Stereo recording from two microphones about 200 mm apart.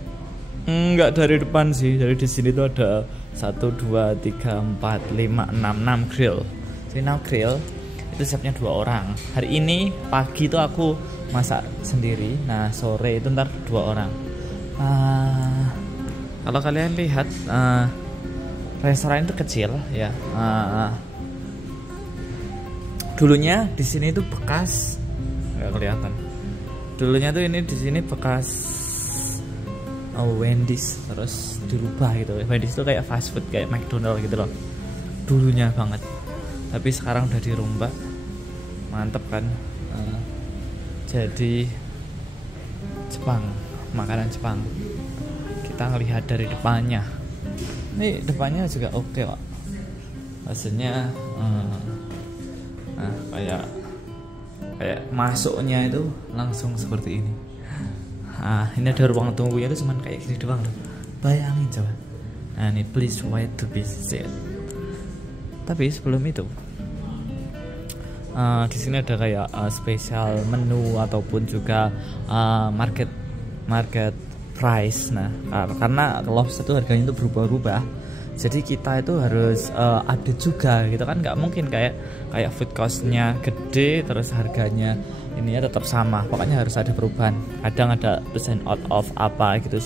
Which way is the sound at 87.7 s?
5° right (ahead or behind).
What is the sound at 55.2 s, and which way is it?
Speech, 20° right (ahead or behind).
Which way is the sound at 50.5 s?
5° right (ahead or behind).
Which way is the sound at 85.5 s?
30° right (ahead or behind).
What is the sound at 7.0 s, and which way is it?
Speech, 15° right (ahead or behind).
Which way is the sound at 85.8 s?
15° right (ahead or behind).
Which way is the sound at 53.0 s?
Centre (ahead or behind).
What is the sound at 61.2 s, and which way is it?
Speech, 15° right (ahead or behind).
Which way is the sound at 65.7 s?
5° left (ahead or behind).